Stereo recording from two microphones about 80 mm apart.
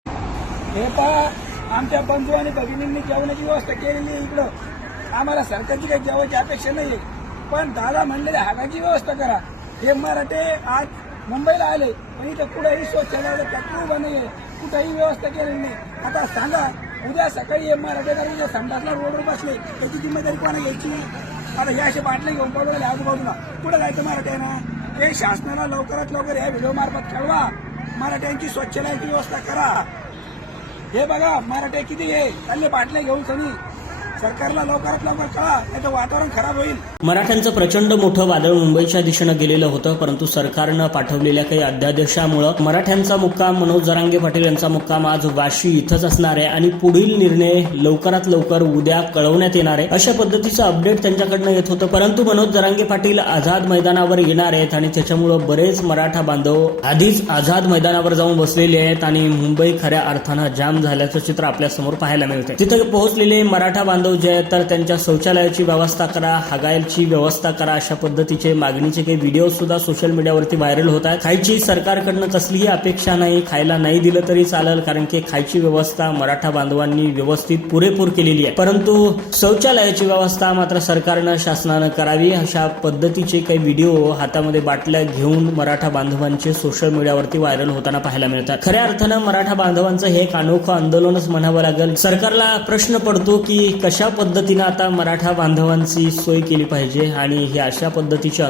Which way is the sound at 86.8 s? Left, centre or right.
Left.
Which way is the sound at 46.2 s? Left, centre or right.
Left.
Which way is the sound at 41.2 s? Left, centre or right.
Left.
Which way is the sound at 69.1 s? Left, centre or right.
Left.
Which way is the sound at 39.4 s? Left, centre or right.
Left.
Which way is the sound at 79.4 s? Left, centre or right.
Left.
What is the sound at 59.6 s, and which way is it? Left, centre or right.
A man's voice, left.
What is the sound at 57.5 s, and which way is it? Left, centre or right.
A man's voice, left.